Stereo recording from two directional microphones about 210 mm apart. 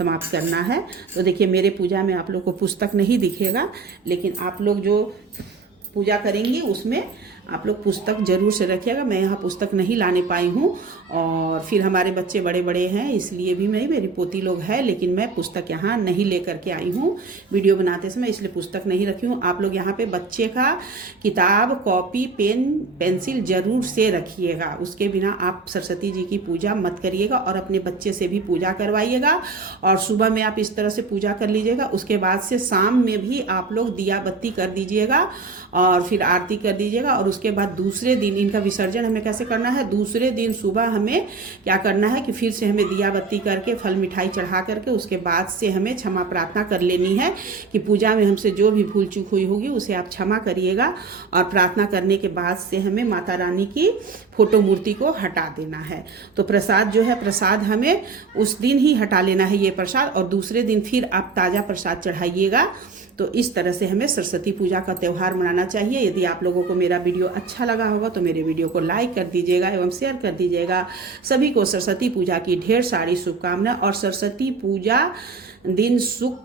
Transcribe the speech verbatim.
समाप्त करना है। तो देखिए मेरे पूजा में आप लोग को पुस्तक नहीं दिखेगा, लेकिन आप लोग जो पूजा करेंगी उसमें आप लोग पुस्तक जरूर से रखिएगा। मैं यहाँ पुस्तक नहीं लाने पाई हूँ, और फिर हमारे बच्चे बड़े बड़े हैं इसलिए भी मैं मेरी पोती लोग है, लेकिन मैं पुस्तक यहाँ नहीं लेकर के आई हूँ वीडियो बनाते समय, इसलिए पुस्तक नहीं रखी हूँ। आप लोग यहाँ पे बच्चे का किताब, कॉपी, पेन, पेंसिल जरूर से रखिएगा। उसके बिना आप सरस्वती जी की पूजा मत करिएगा, और अपने बच्चे से भी पूजा करवाइएगा। और सुबह में आप इस तरह से पूजा कर लीजिएगा, उसके बाद से शाम में भी आप लोग दिया बत्ती कर दीजिएगा और फिर आरती कर दीजिएगा। और उसके बाद दूसरे दिन इनका विसर्जन हमें कैसे करना है, दूसरे दिन सुबह हमें क्या करना है कि फिर से हमें दिया बत्ती करके फल मिठाई चढ़ा करके उसके बाद से हमें क्षमा प्रार्थना कर लेनी है कि पूजा में हमसे जो भी भूल चूक हुई होगी उसे आप क्षमा करिएगा। और प्रार्थना करने के बाद से हमें माता रानी की फोटो मूर्ति को हटा देना है। तो प्रसाद जो है, प्रसाद हमें उस दिन ही हटा लेना है ये प्रसाद, और दूसरे दिन फिर आप ताज़ा प्रसाद चढ़ाइएगा। तो इस तरह से हमें सरस्वती पूजा का त्यौहार मनाना चाहिए। यदि आप लोगों को मेरा वीडियो अच्छा लगा होगा तो मेरे वीडियो को लाइक कर दीजिएगा एवं शेयर कर दीजिएगा। सभी को सरस्वती पूजा की ढेर सारी शुभकामनाएं, और सरस्वती पूजा दिन सुख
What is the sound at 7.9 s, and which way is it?
A woman's voice, 45° right (ahead or behind).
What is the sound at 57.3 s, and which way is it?
Speech, 45° right (ahead or behind).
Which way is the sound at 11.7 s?
40° right (ahead or behind).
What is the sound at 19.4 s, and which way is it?
Speech, 45° right (ahead or behind).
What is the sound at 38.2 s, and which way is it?
Speech, 40° right (ahead or behind).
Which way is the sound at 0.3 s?
50° right (ahead or behind).